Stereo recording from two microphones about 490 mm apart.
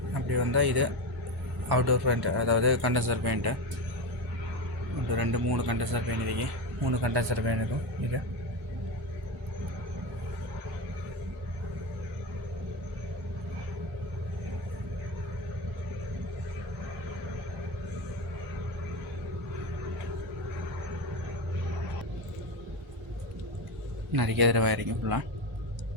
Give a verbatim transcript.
அப்படி வந்தால் இது அவுட்டோர் பெயிண்ட்டு, அதாவது கண்டென்சர் பெயிண்ட்டு. இது ரெண்டு மூணு கண்டென்சர் பெயிண்ட் இருக்கு, மூணு கண்டென்சர் பெயிண்ட் இருக்கும். இது நிறைய தடவை வயரிங் ஃபுல்லாக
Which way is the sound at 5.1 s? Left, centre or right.
Right.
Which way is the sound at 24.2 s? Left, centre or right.
Right.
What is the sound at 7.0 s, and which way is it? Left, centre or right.
Speech, right.